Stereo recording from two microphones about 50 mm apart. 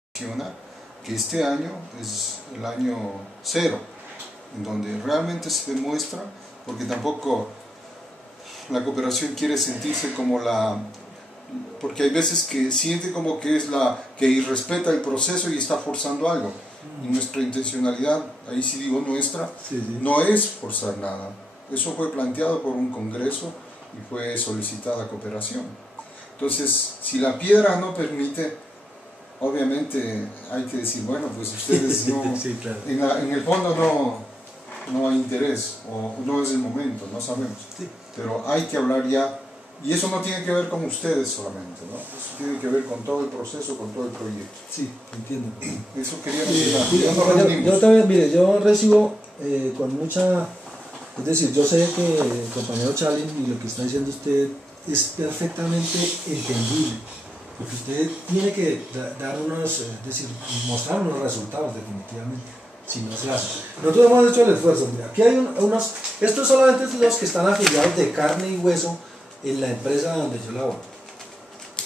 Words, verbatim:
Que este año es el año cero, en donde realmente se demuestra, porque tampoco la cooperación quiere sentirse como la... porque hay veces que siente como que es la que irrespeta el proceso y está forzando algo. Y nuestra intencionalidad, ahí sí digo nuestra, sí, sí. no es forzar nada. Eso fue planteado por un congreso y fue solicitada cooperación. Entonces, si la piedra no permite, obviamente hay que decir, bueno, pues ustedes no, sí, claro. en, la, en el fondo no, no hay interés, o no es el momento, no sabemos. Sí. Pero hay que hablar ya, y eso no tiene que ver con ustedes solamente, ¿no? Eso tiene que ver con todo el proceso, con todo el proyecto. Sí, entiendo. Eso quería decir. Sí, ya no yo, yo también, mire, yo recibo eh, con mucha, es decir, yo sé que el compañero Charlie y lo que está diciendo usted es perfectamente entendible. Porque usted tiene que dar unos, es decir, mostrar unos resultados definitivamente, si no se hace. Nosotros hemos hecho el esfuerzo, mira, aquí hay un, unos, estos solamente los que están afiliados de carne y hueso en la empresa donde yo laboro.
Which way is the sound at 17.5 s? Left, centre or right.
Left.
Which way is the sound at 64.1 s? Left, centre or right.
Right.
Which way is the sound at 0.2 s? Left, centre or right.
Centre.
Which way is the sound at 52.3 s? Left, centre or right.
Centre.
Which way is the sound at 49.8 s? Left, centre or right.
Right.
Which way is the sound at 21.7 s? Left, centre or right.
Left.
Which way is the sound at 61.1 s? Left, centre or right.
Right.